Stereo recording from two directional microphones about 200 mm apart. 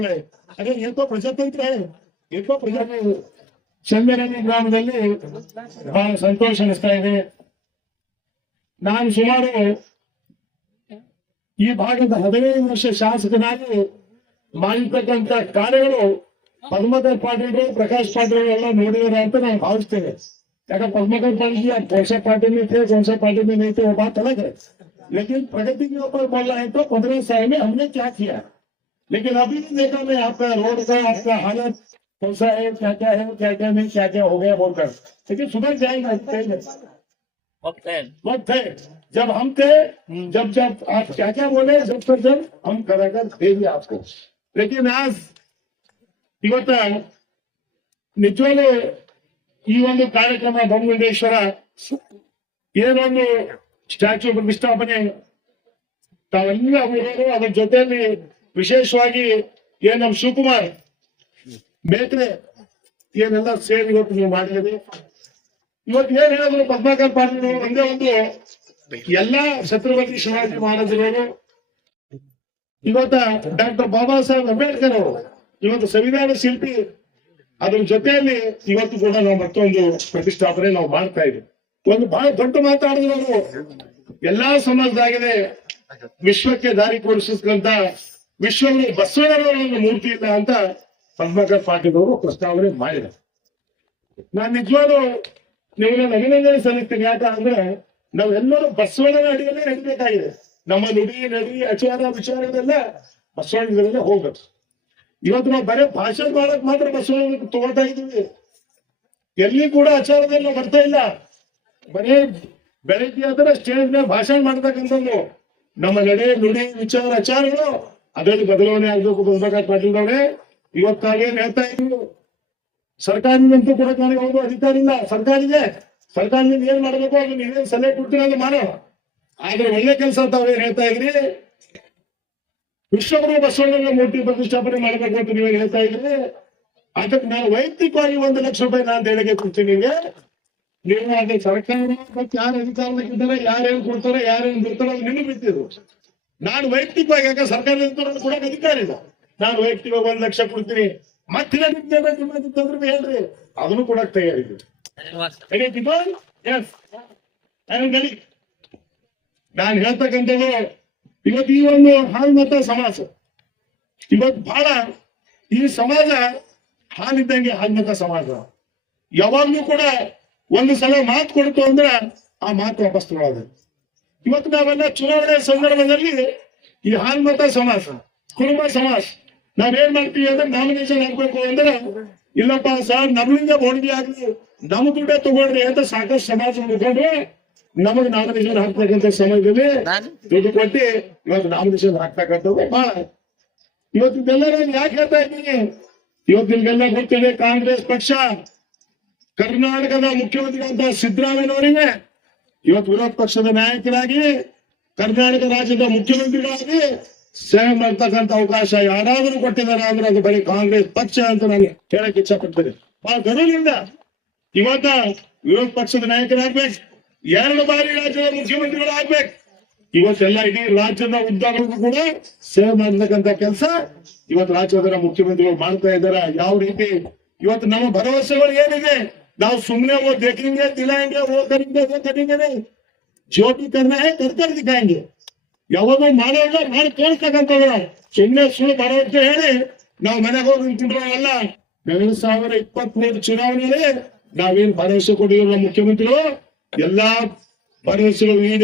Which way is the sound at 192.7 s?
25° left (ahead or behind).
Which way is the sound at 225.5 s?
30° left (ahead or behind).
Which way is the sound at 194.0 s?
30° left (ahead or behind).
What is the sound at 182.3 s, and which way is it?
A man's voice, 30° left (ahead or behind).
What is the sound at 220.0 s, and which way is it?
A man's voice, 30° left (ahead or behind).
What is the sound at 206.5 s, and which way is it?
A man's voice, 25° left (ahead or behind).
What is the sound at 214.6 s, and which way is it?
A man's voice, 30° left (ahead or behind).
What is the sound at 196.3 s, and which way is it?
A man's voice, 30° left (ahead or behind).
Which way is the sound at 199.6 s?
30° left (ahead or behind).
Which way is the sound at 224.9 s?
45° left (ahead or behind).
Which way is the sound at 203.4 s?
30° left (ahead or behind).